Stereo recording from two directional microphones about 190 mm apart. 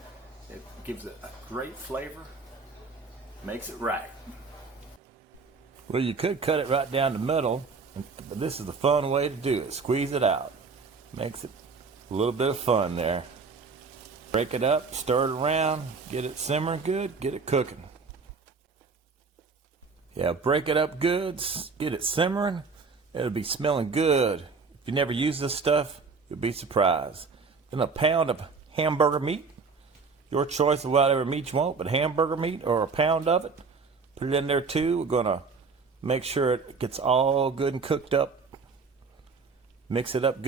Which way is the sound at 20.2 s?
30° right (ahead or behind).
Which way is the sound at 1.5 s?
10° right (ahead or behind).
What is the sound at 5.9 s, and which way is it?
Speech, 30° right (ahead or behind).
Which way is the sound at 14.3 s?
35° right (ahead or behind).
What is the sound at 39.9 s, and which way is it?
Speech, 30° right (ahead or behind).